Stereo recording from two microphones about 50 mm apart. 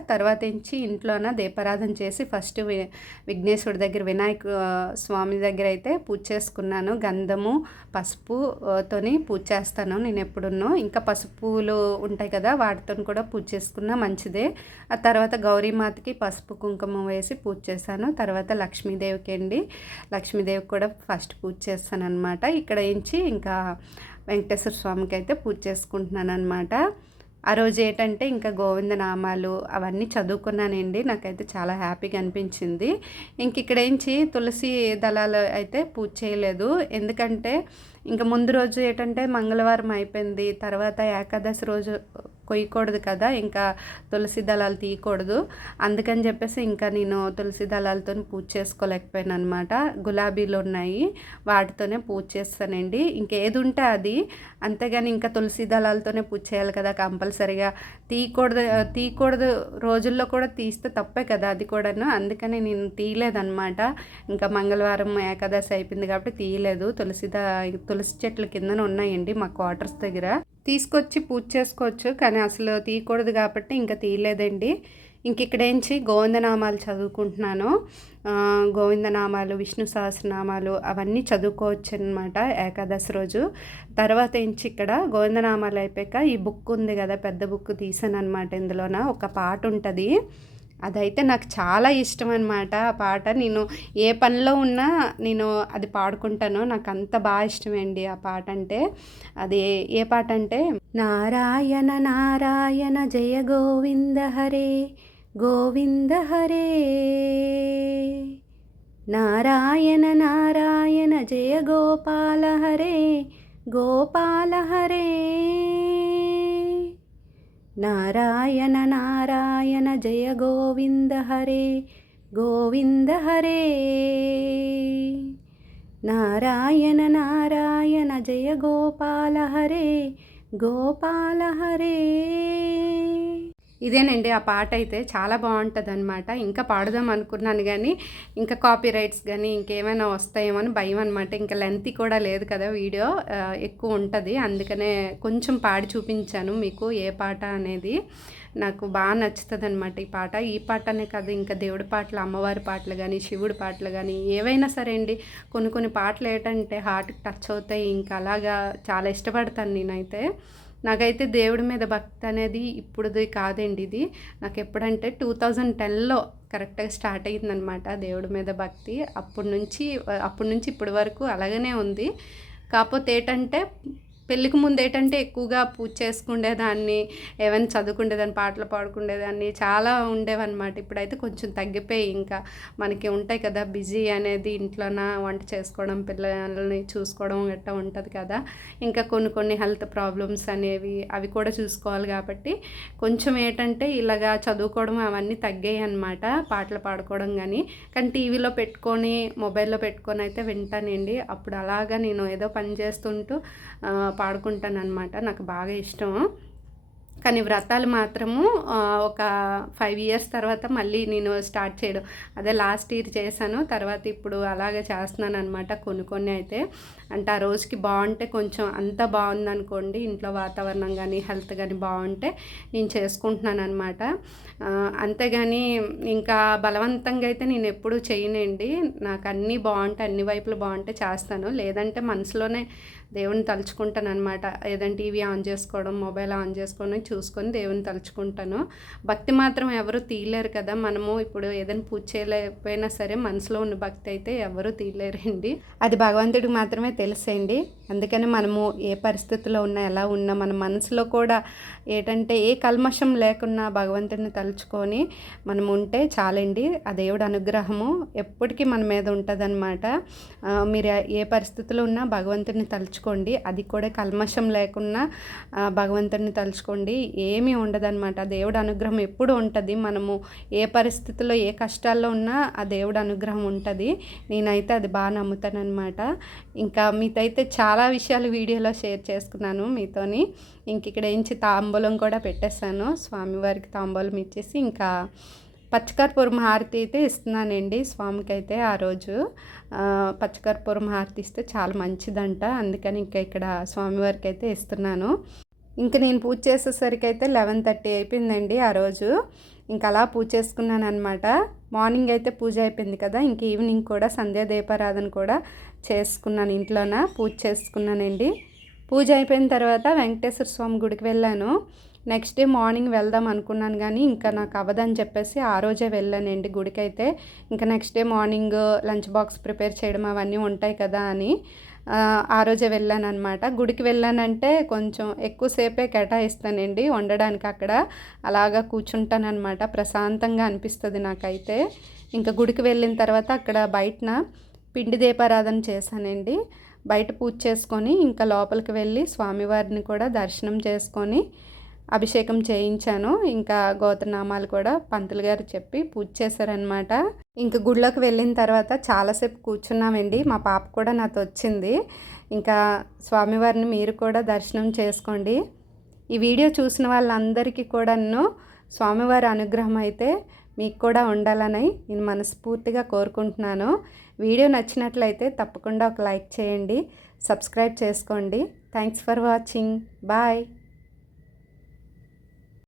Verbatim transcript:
తర్వాత నుంచి ఇంట్లోన దీపారాధన చేసి ఫస్ట్ వి విఘ్నేశ్వరుడి దగ్గర వినాయక స్వామి దగ్గర అయితే పూజ చేసుకున్నాను. గంధము పసుపుతోని పూజ చేస్తాను నేను ఎప్పుడున్నో. ఇంకా పసుపు పూలు ఉంటాయి కదా, వాటితో కూడా పూజ చేసుకున్నా మంచిదే. ఆ తర్వాత గౌరీమాతకి పసుపు కుంకుమ వేసి పూజ చేశాను. తర్వాత లక్ష్మీదేవికి అండి లక్ష్మీదేవికి కూడా ఫస్ట్ పూజ చేస్తాను అనమాట. ఇక్కడ నుంచి ఇంకా వెంకటేశ్వర స్వామికి అయితే పూజ చేసుకుంటున్నాను అనమాట. ఆ రోజు ఏంటంటే ఇంకా గోవింద నామాలు అవన్నీ చదువుకున్నానండి. నాకైతే చాలా హ్యాపీగా అనిపించింది. ఇంక ఇక్కడ ఏంచి తులసి దళాలు అయితే పూజ చేయలేదు, ఎందుకంటే ఇంకా ముందు రోజు ఏంటంటే మంగళవారం అయిపోయింది, తర్వాత ఏకాదశి రోజు కొయ్యకూడదు కదా, ఇంకా తులసి దళాలు తీయకూడదు. అందుకని చెప్పేసి ఇంకా నేను తులసి దళాలతో పూజ చేసుకోలేకపోయాను అనమాట. గులాబీలు ఉన్నాయి, వాటితోనే పూజ చేస్తానండి. ఇంకేది ఉంటే అది, అంతేగాని ఇంకా తులసి దళాలతోనే పూజ చేయాలి కదా కంపల్సరీగా. తీయకూడదు తీయకూడదు రోజుల్లో కూడా తీస్తే తప్పే కదా అది కూడాను. అందుకని నేను తీయలేదన్నమాట. ఇంకా మంగళవారం ఏకాదశి అయిపోయింది కాబట్టి తీయలేదు. తులసి ద తులసి చెట్లు కిందన ఉన్నాయండి మా క్వార్టర్స్ దగ్గర, తీసుకొచ్చి పూజ చేసుకోవచ్చు, కానీ అసలు తీయకూడదు కాబట్టి ఇంకా తీయలేదండి. ఇంక ఇక్కడేంచి గోవిందనామాలు చదువుకుంటున్నాను. గోవిందనామాలు, విష్ణు సహస్రనామాలు అవన్నీ చదువుకోవచ్చు అనమాట ఏకాదశి రోజు. తర్వాత ఏంచి ఇక్కడ గోవిందనామాలు అయిపోయాక ఈ బుక్ ఉంది కదా, పెద్ద బుక్ తీసాను అనమాట. ఇందులోన ఒక పాట ఉంటుంది, అదైతే నాకు చాలా ఇష్టం అనమాట. ఆ పాట నేను ఏ పనిలో ఉన్నా నేను అది పాడుకుంటాను, నాకు అంత బాగా ఇష్టమండి ఆ పాట అంటే. అది ఏ పాట అంటే, నారాయణ నారాయణ జయ గోవింద హరే గోవింద హరే, నారాయణ నారాయణ జయ గోపాల హరే గోపాల హరే, నారాయణ నారాయణ జయ గోవింద హరే గోవింద హరే, నారాయణ నారాయణ జయ గోపాల హరే గోపాల హరే. ఇదేనండి ఆ పాట అయితే చాలా బాగుంటుంది అనమాట. ఇంకా పాడుదాం అనుకున్నాను కానీ ఇంకా కాపీ రైట్స్ కానీ ఇంకేమైనా వస్తాయేమో అని భయం అనమాట. ఇంకా లెంత్ కూడా లేదు కదా, వీడియో ఎక్కువ ఉంటుంది, అందుకనే కొంచెం పాడి చూపించాను మీకు ఏ పాట అనేది. నాకు బాగా నచ్చుతుంది అనమాట ఈ పాట. ఈ పాటనే కాదు, ఇంకా దేవుడి పాటలు, అమ్మవారి పాటలు కానీ శివుడి పాటలు కానీ ఏవైనా సరే అండి, కొన్ని కొన్ని పాటలు ఏంటంటే హార్ట్కి టచ్ అవుతాయి. ఇంకా అలాగా చాలా ఇష్టపడతాను నేనైతే. నాకైతే దేవుడి మీద భక్తి అనేది ఇప్పుడుది కాదండి, ఇది నాకు ఎప్పుడంటే టూ థౌజండ్ టెన్లో కరెక్ట్గా స్టార్ట్ అయ్యిందనమాట దేవుడి మీద భక్తి. అప్పటి నుంచి అప్పటి నుంచి ఇప్పటి వరకు అలాగనే ఉంది. కాకపోతే ఏంటంటే పెళ్ళికి ముందు ఏంటంటే ఎక్కువగా పూజ చేసుకునేదాన్ని, ఏమైనా చదువుకునేదాన్ని, పాటలు పాడుకునేదాన్ని, చాలా ఉండేవన్నమాట. ఇప్పుడైతే కొంచెం తగ్గిపోయి, ఇంకా మనకి ఉంటాయి కదా బిజీ అనేది, ఇంట్లోన వంట చేసుకోవడం, పిల్లల్ని చూసుకోవడం గట్టా ఉంటుంది కదా, ఇంకా కొన్ని కొన్ని హెల్త్ ప్రాబ్లమ్స్ అనేవి అవి కూడా చూసుకోవాలి కాబట్టి కొంచెం ఏంటంటే ఇలాగా చదువుకోవడం అవన్నీ తగ్గాయి అన్నమాట, పాటలు పాడుకోవడం కానీ. కానీ టీవీలో పెట్టుకొని మొబైల్లో పెట్టుకొని అయితే వింటానండి. అప్పుడు అలాగా నేను ఏదో పని చేస్తుంటూ పాడుకుంటాను అనమాట. నాకు బాగా ఇష్టం. కానీ వ్రతాలు మాత్రము ఒక ఫైవ్ ఇయర్స్ తర్వాత మళ్ళీ నేను స్టార్ట్ చేయడం, అదే లాస్ట్ ఇయర్ చేశాను, తర్వాత ఇప్పుడు అలాగే చేస్తున్నాను అనమాట. కొన్ని కొన్ని అయితే అంటే ఆ రోజుకి బాగుంటే, కొంచెం అంతా బాగుందనుకోండి, ఇంట్లో వాతావరణం కానీ హెల్త్ కానీ బాగుంటే నేను చేసుకుంటున్నాను అనమాట. అంతేగాని ఇంకా బలవంతంగా అయితే నేను ఎప్పుడూ చేయనండి. నాకు అన్నీ బాగుంటే, అన్ని వైపులు బాగుంటే చేస్తాను, లేదంటే మనసులోనే దేవుని తలుచుకుంటాను అనమాట. ఏదైనా టీవీ ఆన్ చేసుకోవడం, మొబైల్ ఆన్ చేసుకొని చూసుకొని దేవుని తలుచుకుంటాను. భక్తి మాత్రం ఎవరు తీయలేరు కదా. మనము ఇప్పుడు ఏదైనా పూజ చేయలేకపోయినా సరే మనసులో ఉన్న భక్తి అయితే ఎవరు తీయలేరండి. అది భగవంతుడికి మాత్రమే తెలుసండి. అందుకని మనము ఏ పరిస్థితిలో ఉన్నా, ఎలా ఉన్నా, మన మనసులో కూడా ఏంటంటే ఏ కల్మషం లేకున్నా భగవంతుడిని తలుచుకొని మనం ఉంటే చాలండి. ఆ దేవుడి అనుగ్రహము ఎప్పటికీ మన మీద ఉంటుంది అనమాట. మీరు ఏ పరిస్థితిలో ఉన్నా భగవంతుడిని తలుచుకోండి. అది కూడా కల్మషం లేకున్నా భగవంతుడిని తలుచుకోండి. ఏమీ ఉండదన్నమాట. దేవుడి అనుగ్రహం ఎప్పుడు ఉంటుంది. మనము ఏ పరిస్థితిలో ఏ కష్టాల్లో ఉన్నా ఆ దేవుడి అనుగ్రహం ఉంటుంది. నేనైతే అది బాగా నమ్ముతాను అనమాట. ఇంకా మీతైతే చాలా విషయాలు వీడియోలో షేర్ చేసుకున్నాను మీతోని. ఇంక ఇక్కడ ఏంచి తాంబూలం కూడా పెట్టేస్తాను. స్వామివారికి తాంబూలం ఇచ్చేసి ఇంకా పచ్చకర్పూరం హారతి అయితే ఇస్తున్నానండి స్వామికి అయితే. ఆ రోజు పచ్చకర్పూరం హారతి ఇస్తే చాలా మంచిదంట. అందుకని ఇంకా ఇక్కడ స్వామివారికి అయితే ఇస్తున్నాను. ఇంకా నేను పూజ చేసేసరికి అయితే లెవెన్ థర్టీ అయిపోయిందండి ఆ రోజు. ఇంకా అలా పూజ చేసుకున్నాను అనమాట. మార్నింగ్ అయితే పూజ అయిపోయింది కదా, ఇంక ఈవినింగ్ కూడా సంధ్యా దీపారాధన కూడా చేసుకున్నాను. ఇంట్లోన పూజ చేసుకున్నానండి. పూజ అయిపోయిన తర్వాత వెంకటేశ్వర స్వామి గుడికి వెళ్ళాను. నెక్స్ట్ డే మార్నింగ్ వెళ్దాం అనుకున్నాను కానీ ఇంకా నాకు అవ్వదని చెప్పేసి ఆ రోజే వెళ్ళానండి గుడికి అయితే. ఇంకా next day morning lunch box prepare చేయడం అవన్నీ ఉంటాయి కదా అని ఆ రోజే వెళ్ళాను అనమాట. గుడికి వెళ్ళానంటే కొంచెం ఎక్కువసేపే కేటాయిస్తానండి వండడానికి. అక్కడ అలాగా కూర్చుంటానమాట, ప్రశాంతంగా అనిపిస్తుంది నాకైతే. ఇంకా గుడికి వెళ్ళిన తర్వాత అక్కడ బయటన పిండి దీపారాధన చేశానండి. బయట పూజ చేసుకొని ఇంకా లోపలికి వెళ్ళి స్వామివారిని కూడా దర్శనం చేసుకొని అభిషేకం చేయించాను. ఇంకా గోత్రనామాలు కూడా పంతులు గారు చెప్పి పూజ చేశారనమాట. ఇంకా గుడిలోకి వెళ్ళిన తర్వాత చాలాసేపు కూర్చున్నామండి. మా పాప కూడా నాతో వచ్చింది. ఇంకా స్వామివారిని మీరు కూడా దర్శనం చేసుకోండి. ఈ వీడియో చూసిన వాళ్ళందరికీ కూడాను స్వామివారి అనుగ్రహం అయితే మీకు కూడా ఉండాలని నేను మనస్ఫూర్తిగా కోరుకుంటున్నాను. వీడియో నచ్చినట్లయితే తప్పకుండా ఒక లైక్ చేయండి, సబ్స్క్రైబ్ చేసుకోండి. Thanks for watching. బాయ్.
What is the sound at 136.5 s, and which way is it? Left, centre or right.
A woman's voice, right.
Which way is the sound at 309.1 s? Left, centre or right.
Right.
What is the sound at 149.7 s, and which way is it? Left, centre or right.
A woman's voice, centre.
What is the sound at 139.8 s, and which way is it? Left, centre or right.
A woman's voice, right.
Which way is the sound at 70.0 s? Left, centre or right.
Right.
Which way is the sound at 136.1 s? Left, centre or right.
Right.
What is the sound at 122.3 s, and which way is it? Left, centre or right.
A woman's voice, right.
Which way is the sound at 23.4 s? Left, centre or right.
Right.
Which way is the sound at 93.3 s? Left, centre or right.
Centre.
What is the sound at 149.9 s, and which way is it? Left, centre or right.
A woman's voice, right.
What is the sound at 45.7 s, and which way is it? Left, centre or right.
A woman's voice, right.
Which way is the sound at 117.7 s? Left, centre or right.
Right.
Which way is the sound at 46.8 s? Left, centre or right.
Right.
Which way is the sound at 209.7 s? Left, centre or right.
Right.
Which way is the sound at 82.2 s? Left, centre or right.
Right.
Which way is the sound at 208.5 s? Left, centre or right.
Right.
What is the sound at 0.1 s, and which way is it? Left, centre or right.
A woman's voice, right.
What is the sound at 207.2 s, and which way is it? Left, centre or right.
A woman's voice, right.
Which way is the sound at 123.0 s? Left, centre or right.
Right.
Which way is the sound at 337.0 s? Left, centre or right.
Right.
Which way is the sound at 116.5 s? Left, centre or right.
Right.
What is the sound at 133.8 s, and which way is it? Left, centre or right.
A woman's voice, right.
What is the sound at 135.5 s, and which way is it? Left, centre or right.
A woman's voice, right.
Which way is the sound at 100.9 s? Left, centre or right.
Right.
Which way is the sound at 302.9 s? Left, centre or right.
Right.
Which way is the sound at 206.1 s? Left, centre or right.
Centre.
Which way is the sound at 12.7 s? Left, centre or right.
Right.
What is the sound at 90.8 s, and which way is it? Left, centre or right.
A woman's voice, centre.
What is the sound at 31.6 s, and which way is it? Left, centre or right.
A woman's voice, right.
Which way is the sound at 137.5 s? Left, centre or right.
Right.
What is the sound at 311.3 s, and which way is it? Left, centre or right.
A woman's voice, right.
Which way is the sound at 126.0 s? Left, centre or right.
Right.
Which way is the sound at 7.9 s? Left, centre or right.
Right.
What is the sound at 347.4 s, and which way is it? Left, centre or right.
A woman's voice, right.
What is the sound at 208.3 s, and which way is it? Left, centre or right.
Speech, centre.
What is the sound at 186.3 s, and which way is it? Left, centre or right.
A woman's voice, right.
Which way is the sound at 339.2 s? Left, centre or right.
Centre.